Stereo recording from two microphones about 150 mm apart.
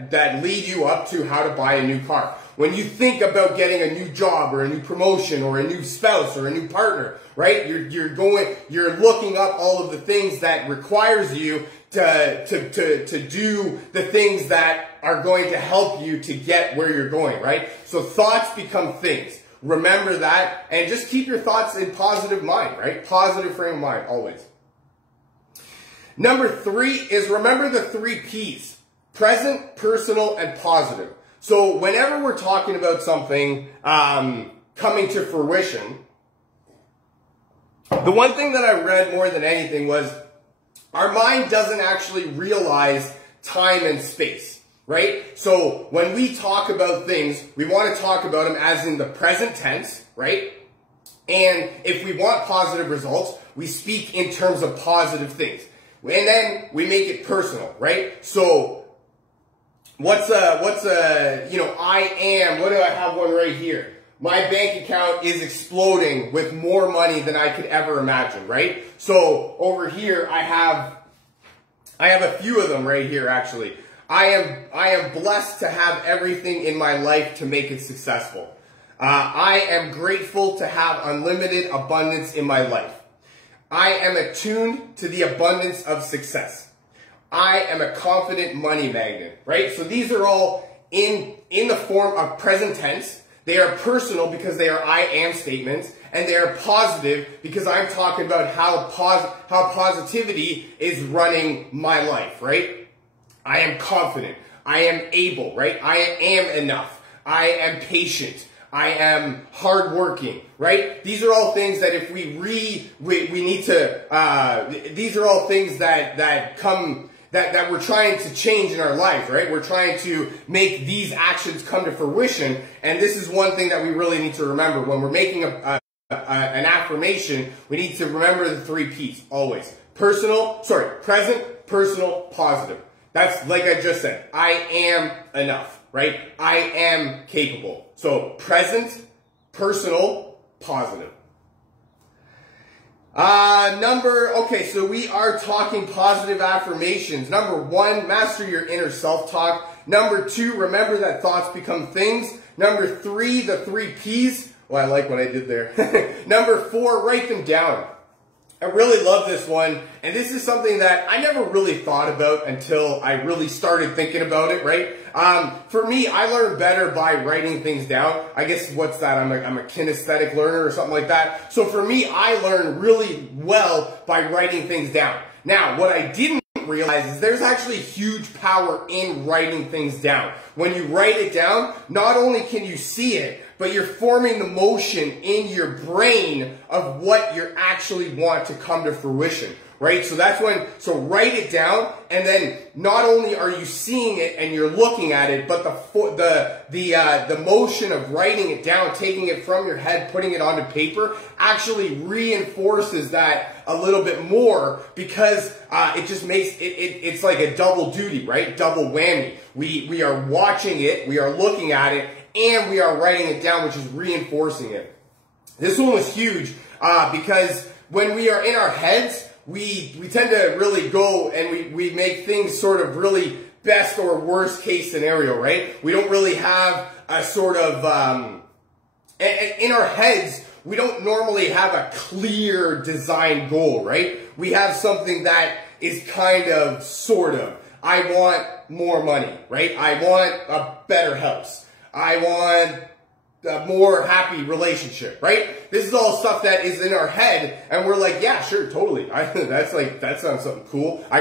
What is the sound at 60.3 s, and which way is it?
A man's voice, 20° right (ahead or behind).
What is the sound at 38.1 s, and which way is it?
A man's voice, 15° right (ahead or behind).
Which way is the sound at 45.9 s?
20° right (ahead or behind).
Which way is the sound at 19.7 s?
20° right (ahead or behind).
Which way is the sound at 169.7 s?
20° right (ahead or behind).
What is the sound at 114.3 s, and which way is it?
A man's voice, 20° right (ahead or behind).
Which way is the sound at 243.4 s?
20° right (ahead or behind).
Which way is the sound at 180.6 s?
20° right (ahead or behind).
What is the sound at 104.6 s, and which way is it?
Speech, 20° right (ahead or behind).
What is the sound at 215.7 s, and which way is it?
Speech, 25° right (ahead or behind).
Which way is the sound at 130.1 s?
20° right (ahead or behind).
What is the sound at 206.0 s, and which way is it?
Speech, 20° right (ahead or behind).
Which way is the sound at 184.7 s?
20° right (ahead or behind).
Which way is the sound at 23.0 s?
20° right (ahead or behind).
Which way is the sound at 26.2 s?
20° right (ahead or behind).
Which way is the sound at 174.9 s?
20° right (ahead or behind).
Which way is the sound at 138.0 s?
20° right (ahead or behind).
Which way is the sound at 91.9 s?
20° right (ahead or behind).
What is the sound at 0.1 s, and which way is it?
A man's voice, 20° right (ahead or behind).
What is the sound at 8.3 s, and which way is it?
A man's voice, 20° right (ahead or behind).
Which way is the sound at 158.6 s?
20° right (ahead or behind).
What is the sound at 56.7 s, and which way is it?
A man's voice, 20° right (ahead or behind).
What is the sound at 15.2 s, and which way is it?
A man's voice, 20° right (ahead or behind).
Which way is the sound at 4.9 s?
20° right (ahead or behind).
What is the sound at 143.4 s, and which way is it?
A man's voice, 20° right (ahead or behind).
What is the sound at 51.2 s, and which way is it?
A man's voice, 20° right (ahead or behind).